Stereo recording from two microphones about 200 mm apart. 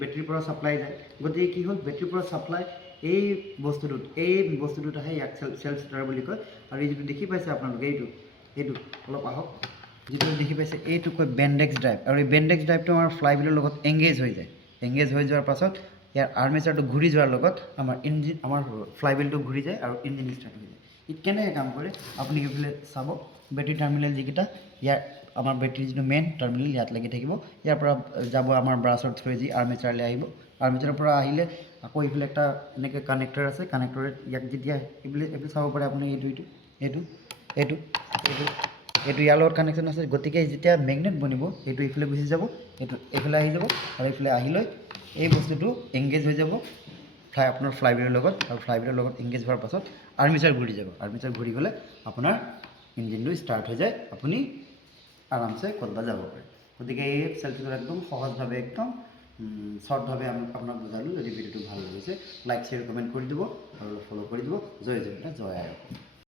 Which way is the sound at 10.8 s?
60° right (ahead or behind).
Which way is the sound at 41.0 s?
30° right (ahead or behind).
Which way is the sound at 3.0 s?
15° right (ahead or behind).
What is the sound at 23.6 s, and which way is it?
Speech, 25° right (ahead or behind).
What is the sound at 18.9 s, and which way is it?
A man's voice, 10° right (ahead or behind).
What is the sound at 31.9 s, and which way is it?
Speech, 20° right (ahead or behind).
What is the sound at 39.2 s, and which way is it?
A man's voice, 60° right (ahead or behind).